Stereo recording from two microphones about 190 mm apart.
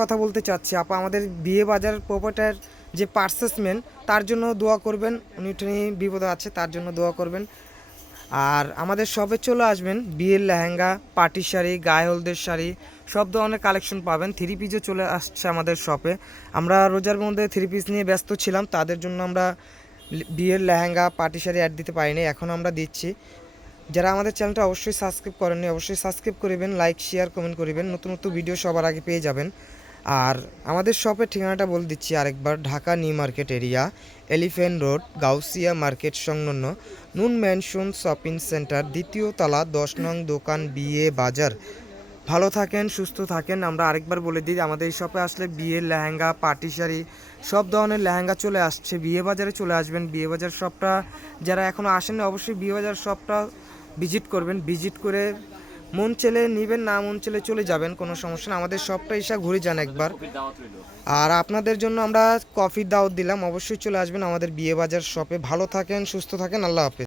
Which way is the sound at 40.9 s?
15° right (ahead or behind).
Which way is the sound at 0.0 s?
10° right (ahead or behind).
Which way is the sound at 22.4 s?
Centre (ahead or behind).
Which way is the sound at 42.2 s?
5° right (ahead or behind).